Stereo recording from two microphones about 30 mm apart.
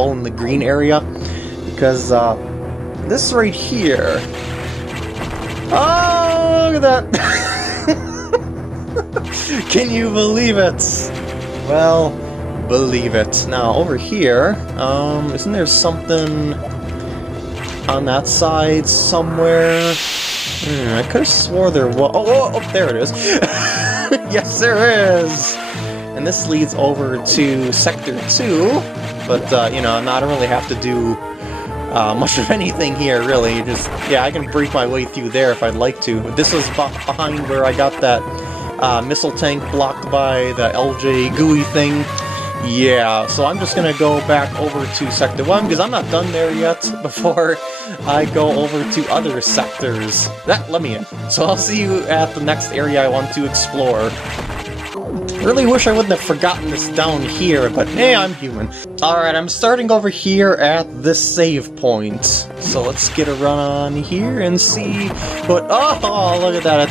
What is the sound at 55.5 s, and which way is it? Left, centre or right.
Speech, right.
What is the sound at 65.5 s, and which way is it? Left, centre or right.
Speech, right.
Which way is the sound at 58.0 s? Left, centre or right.
Right.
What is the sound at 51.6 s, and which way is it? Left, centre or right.
Speech, right.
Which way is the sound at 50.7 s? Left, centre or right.
Right.